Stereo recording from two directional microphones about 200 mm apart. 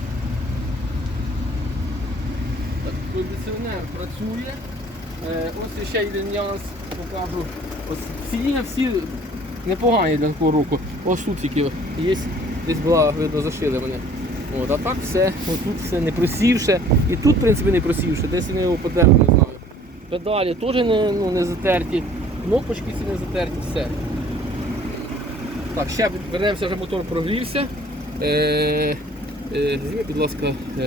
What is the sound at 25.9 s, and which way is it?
Speech, 20° right (ahead or behind).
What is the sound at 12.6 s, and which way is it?
Speech, 15° right (ahead or behind).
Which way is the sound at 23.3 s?
5° right (ahead or behind).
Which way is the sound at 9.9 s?
45° right (ahead or behind).